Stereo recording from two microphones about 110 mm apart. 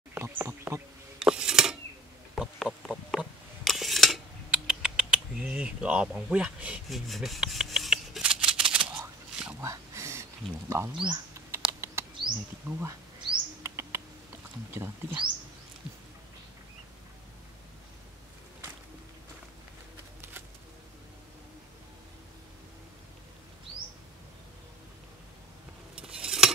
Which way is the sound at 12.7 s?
20° right (ahead or behind).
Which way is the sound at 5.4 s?
10° right (ahead or behind).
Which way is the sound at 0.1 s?
15° right (ahead or behind).